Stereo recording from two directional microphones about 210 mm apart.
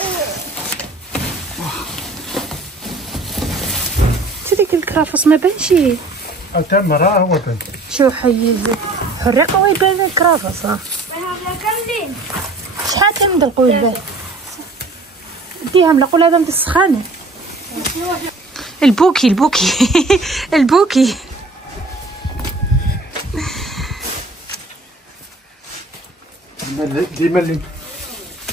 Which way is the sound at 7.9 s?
5° right (ahead or behind).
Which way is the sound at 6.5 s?
45° left (ahead or behind).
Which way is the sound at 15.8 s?
20° right (ahead or behind).